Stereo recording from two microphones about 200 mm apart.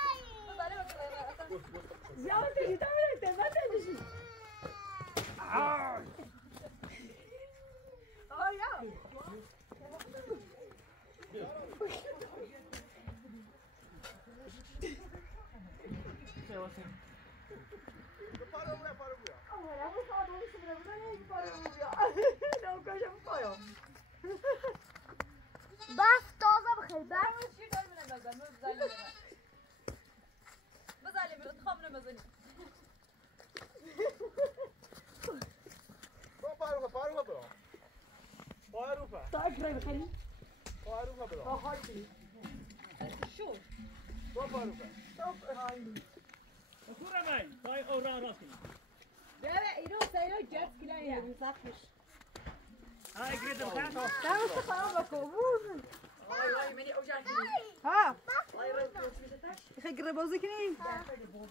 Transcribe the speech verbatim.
Ya त्याची तावड येते ना त्या दिवशी. Oh yeah. Parou, mulher, parou, mulher. Ah, mulher, vou falar do isso, mulher, não nem parou, mulher. Não, que eu já me parou. بس تازه بخیر بس چی داری من بزن من بزنی بزنی برات خامنه بزنی پارو پارو برو پارو پا تاک رای بخری پارو برو آها چی شو با پارو پا های اخورا من تای اورا راست بابا اینو سایرو جت کلایا مسافش هاي قريت الخاتم لا استخدامك وبوز هاي هاي مني اوجعتني ها هاي رد يخي قرب وزكني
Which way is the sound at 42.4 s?
55° right (ahead or behind).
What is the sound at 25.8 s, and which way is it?
Bleat, centre (ahead or behind).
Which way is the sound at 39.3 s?
25° left (ahead or behind).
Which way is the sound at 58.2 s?
15° left (ahead or behind).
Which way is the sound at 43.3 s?
60° right (ahead or behind).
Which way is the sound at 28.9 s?
5° right (ahead or behind).